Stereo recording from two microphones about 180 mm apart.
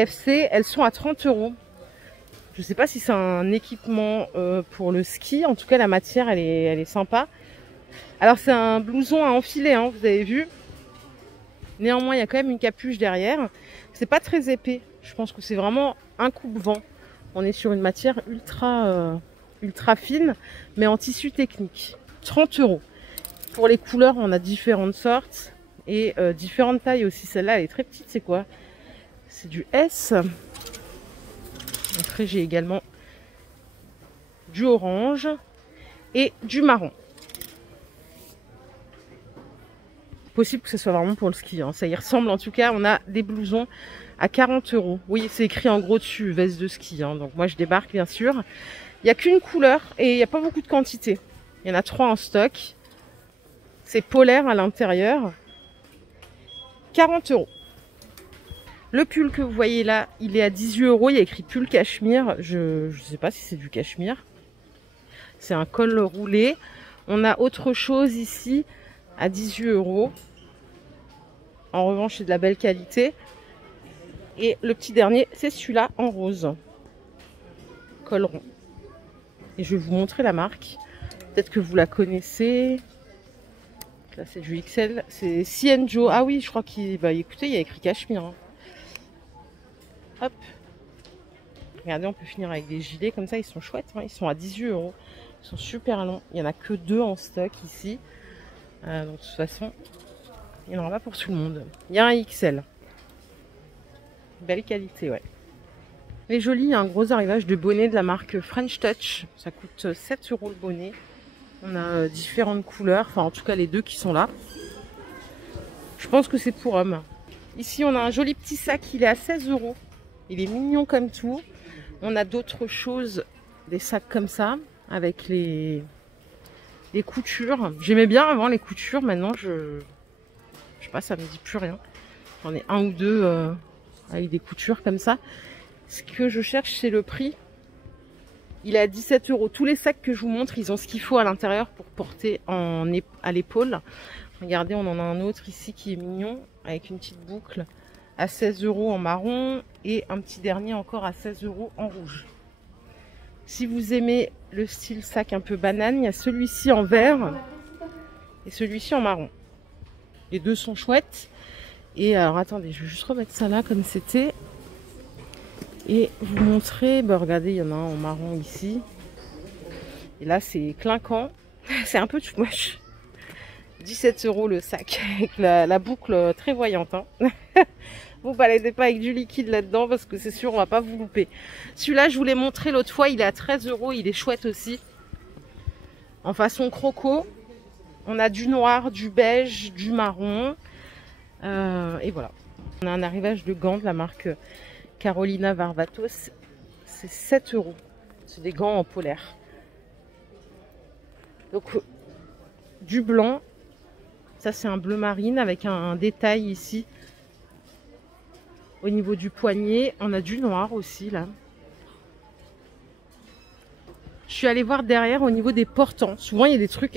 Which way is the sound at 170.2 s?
10° right (ahead or behind).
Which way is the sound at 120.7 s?
20° right (ahead or behind).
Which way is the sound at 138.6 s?
5° left (ahead or behind).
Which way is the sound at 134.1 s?
20° right (ahead or behind).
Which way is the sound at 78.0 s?
Centre (ahead or behind).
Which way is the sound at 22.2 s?
25° right (ahead or behind).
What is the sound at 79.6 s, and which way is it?
Speech, 10° right (ahead or behind).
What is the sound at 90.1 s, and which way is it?
Speech, 5° left (ahead or behind).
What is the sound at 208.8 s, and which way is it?
Speech, 15° left (ahead or behind).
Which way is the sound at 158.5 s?
Centre (ahead or behind).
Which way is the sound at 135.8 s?
5° right (ahead or behind).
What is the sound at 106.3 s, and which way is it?
Speech, 10° right (ahead or behind).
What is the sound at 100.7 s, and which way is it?
Speech, 5° left (ahead or behind).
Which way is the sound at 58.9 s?
10° right (ahead or behind).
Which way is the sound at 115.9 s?
Centre (ahead or behind).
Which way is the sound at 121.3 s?
5° left (ahead or behind).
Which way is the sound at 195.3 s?
5° right (ahead or behind).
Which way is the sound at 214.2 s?
Centre (ahead or behind).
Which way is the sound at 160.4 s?
30° right (ahead or behind).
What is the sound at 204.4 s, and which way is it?
Speech, centre (ahead or behind).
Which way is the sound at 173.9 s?
Centre (ahead or behind).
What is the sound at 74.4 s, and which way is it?
Speech, centre (ahead or behind).